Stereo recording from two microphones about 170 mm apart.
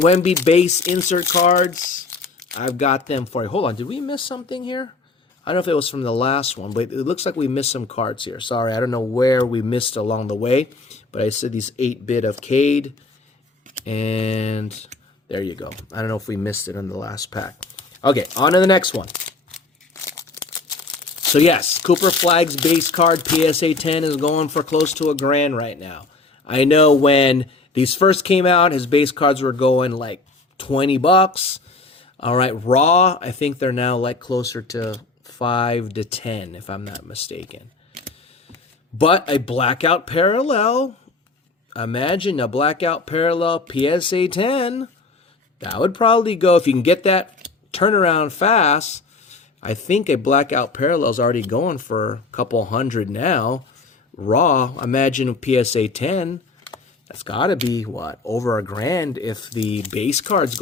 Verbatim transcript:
Wemby base insert cards. I've got them for you. Hold on, did we miss something here? I don't know if it was from the last one, but it looks like we missed some cards here. Sorry, I don't know where we missed along the way, but I said these eight bit of Cade, and there you go. I don't know if we missed it in the last pack. Okay, on to the next one. So yes, Cooper Flagg's base card P S A ten is going for close to a grand right now. I know when these first came out, his base cards were going like twenty bucks. All right, raw, I think they're now like closer to five to ten, if I'm not mistaken. But a blackout parallel, imagine a blackout parallel P S A ten. That would probably go, if you can get that turnaround fast, I think a blackout parallel is already going for a couple hundred now. Raw, imagine P S A ten. That's got to be, what, over a grand if the base cards go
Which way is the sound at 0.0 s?
40° left (ahead or behind).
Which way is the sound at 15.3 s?
25° left (ahead or behind).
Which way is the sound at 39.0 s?
30° left (ahead or behind).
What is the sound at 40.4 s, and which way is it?
Speech, 35° left (ahead or behind).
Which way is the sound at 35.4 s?
30° left (ahead or behind).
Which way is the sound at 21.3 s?
35° left (ahead or behind).